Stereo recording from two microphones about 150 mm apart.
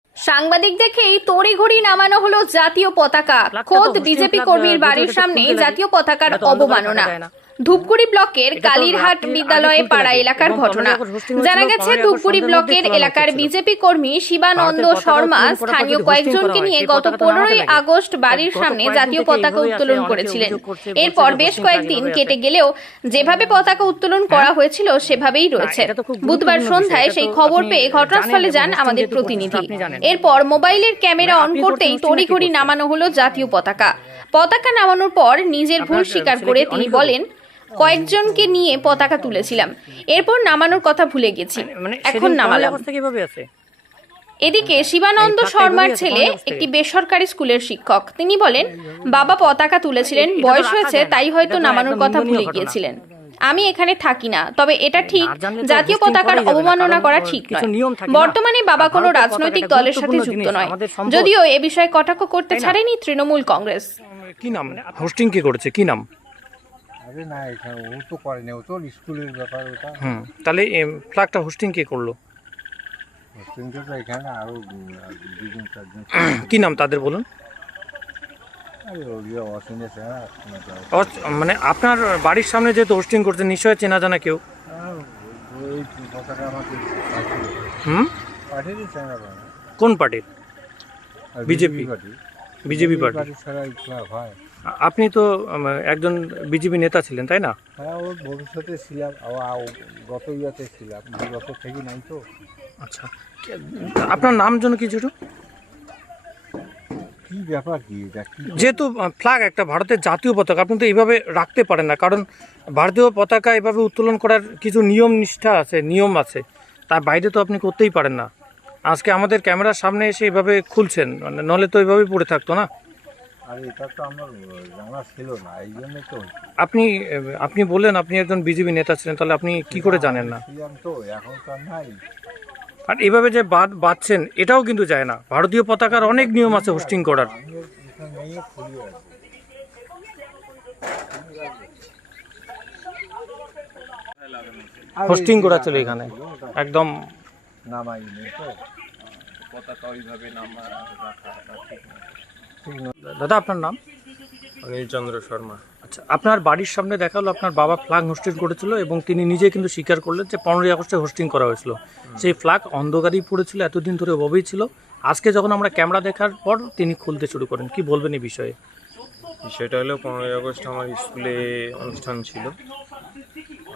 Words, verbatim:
সাংবাদিক দেখেই তড়িঘড়ি নামানো হলো জাতীয় পতাকা। খোদ বিজেপি কর্মীর বাড়ির সামনে জাতীয় পতাকার অবমাননা। ধূপগুড়ি ব্লকের কালীরহাট বিদ্যালয়ে পাড়া এলাকার ঘটনা। জানা গেছে, ধূপগুড়ি ব্লকের এলাকার বিজেপি কর্মী শিবানন্দ শর্মা স্থানীয় কয়েকজনকে নিয়ে গত পনেরোই আগস্ট বাড়ির সামনে জাতীয় পতাকা উত্তোলন করেছিলেন। এরপর বেশ কয়েকদিন কেটে গেলেও যেভাবে পতাকা উত্তোলন করা হয়েছিল সেভাবেই রয়েছে। বুধবার সন্ধ্যায় সেই খবর পেয়ে ঘটনাস্থলে যান আমাদের প্রতিনিধি। এরপর মোবাইলের ক্যামেরা অন করতেই তড়িঘড়ি নামানো হলো জাতীয় পতাকা। পতাকা নামানোর পর নিজের ভুল স্বীকার করে তিনি বলেন, কয়েকজনকে নিয়ে পতাকা তুলেছিলাম, এরপর নামানোর কথা ভুলে গেছি, এখন নামালাম। এদিকে শিবানন্দ শর্মার ছেলে একটি বেসরকারি স্কুলের শিক্ষক। তিনি বলেন, বাবা পতাকা তুলেছিলেন, বয়স হয়েছে তাই হয়তো নামানোর কথা ভুলে গিয়েছিলেন। আমি এখানে থাকি না, তবে এটা ঠিক জাতীয় পতাকার অবমাননা করা ঠিক নয়। বর্তমানে বাবা কোনো রাজনৈতিক দলের সাথে যুক্ত নয়, যদিও এ বিষয়ে কটাক্ষ করতে ছাড়েনি তৃণমূল কংগ্রেস। কি নাম হোস্টিং কে করেছে, কি নাম? আরে না, এটা ও তো করেনি, ও তো স্কুলের ব্যাপার ওটা। হুম, তাহলে ফ্ল্যাগটা হোস্টিং কে করলো? হোস্টিংটা তো এখানে আরো দুজন চারজন। কি নাম তাদের বলুন? আরে ওরিয়া অসিনে স্যার, মানে আপনার বাড়ির সামনে যেহেতু হোস্টিং করতে নিশ্চয়ই চেনা জানা কেউ। ওই পতাকা আমাকে হুম পার্টির চেনা জানা। কোন পার্টির? BJP party. বিজেপি পার্টি ছাড়া ক্লাব হয়। আপনি তো একজন বিজেপি নেতা ছিলেন, তাই না? হ্যাঁ, ও ভবিষ্যতে ছিলাম, গত ইয়াতে ছিলাম, গত থেকে নাই তো। আচ্ছা, আপনার নাম জন্য কিছু কি ব্যাপার কি? যেহেতু ফ্ল্যাগ একটা ভারতের জাতীয় পতাকা, আপনি তো এইভাবে রাখতে পারেন না, কারণ ভারতীয় পতাকা এভাবে উত্তোলন করার কিছু নিয়ম নিষ্ঠা আছে, নিয়ম আছে, তার বাইরে তো আপনি করতেই পারেন না। আজকে আমাদের ক্যামেরার সামনে এসে এভাবে খুলছেন, মানে নলে তো এইভাবেই পড়ে থাকতো না। এটা তো আমার জানা ছিল না, এই জন্য তো। আপনি আপনি বললেন আপনি একজন বিজেপি নেতা ছিলেন, তাহলে আপনি কি করে জানেন না? তো এখন তো নাই। আর এইভাবে যে বাদ বাঁধছেন এটাও কিন্তু যায় না। ভারতীয় পতাকার অনেক নিয়ম আছে হোস্টিং করার। হোস্টিং করা ছিল এখানে একদম নামাই তো পতাকা ওইভাবে নামা রাখা ঠিক না। দাদা, আপনার নাম? অনিল চন্দ্র শর্মা। আচ্ছা, আপনার বাড়ির সামনে দেখা হলো আপনার বাবা ফ্ল্যাগ হোস্টিং করেছিল এবং তিনি নিজে কিন্তু স্বীকার করলেন যে পনেরোই আগস্টে হোস্টিং করা হয়েছিল। সেই ফ্ল্যাগ অন্ধকারেই পড়েছিল, এতদিন ধরে ওভাবেই ছিল। আজকে যখন আমরা ক্যামেরা দেখার পর তিনি খুলতে শুরু করেন, কি বলবেন এই বিষয়ে? বিষয়টা হলো পনেরোই আগস্ট আমার স্কুলে অনুষ্ঠান ছিল,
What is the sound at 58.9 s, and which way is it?
Speech, 10° left (ahead or behind).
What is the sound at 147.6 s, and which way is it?
A man's voice, 20° right (ahead or behind).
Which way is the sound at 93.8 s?
25° right (ahead or behind).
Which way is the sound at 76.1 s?
Centre (ahead or behind).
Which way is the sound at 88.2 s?
25° right (ahead or behind).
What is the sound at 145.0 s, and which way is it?
A man's voice, 10° right (ahead or behind).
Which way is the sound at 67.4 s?
5° left (ahead or behind).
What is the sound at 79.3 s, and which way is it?
Speech, 5° right (ahead or behind).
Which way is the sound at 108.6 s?
Centre (ahead or behind).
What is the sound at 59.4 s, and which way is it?
A woman's voice, centre (ahead or behind).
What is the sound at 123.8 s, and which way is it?
Speech, 10° left (ahead or behind).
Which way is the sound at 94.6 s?
10° left (ahead or behind).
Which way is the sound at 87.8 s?
Centre (ahead or behind).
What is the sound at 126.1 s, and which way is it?
Speech, 5° left (ahead or behind).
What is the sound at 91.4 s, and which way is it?
Speech, centre (ahead or behind).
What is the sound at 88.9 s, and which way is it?
Speech, 25° right (ahead or behind).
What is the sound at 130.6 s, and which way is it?
Speech, centre (ahead or behind).